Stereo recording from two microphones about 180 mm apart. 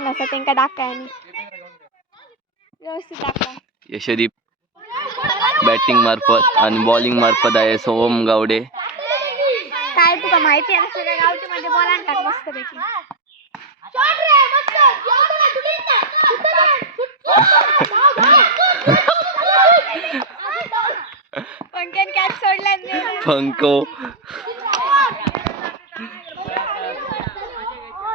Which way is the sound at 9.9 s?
55° left (ahead or behind).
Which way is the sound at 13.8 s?
15° right (ahead or behind).